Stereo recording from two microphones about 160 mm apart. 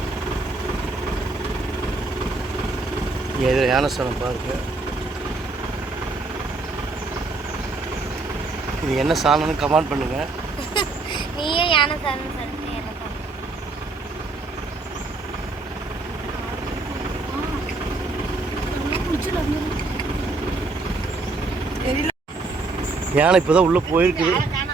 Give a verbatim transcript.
இது யானைஸ்தானம் பாருங்க. இது என்ன சாணம்னு கமெண்ட் பண்ணுங்க. நீயே யானைஸ்தானம் சொல்லிட்டு என்ன பண்ணு. யானை இப்போதான் உள்ள போயிருக்குது.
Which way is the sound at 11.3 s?
30° left (ahead or behind).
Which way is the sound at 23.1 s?
10° right (ahead or behind).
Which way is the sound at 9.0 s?
Centre (ahead or behind).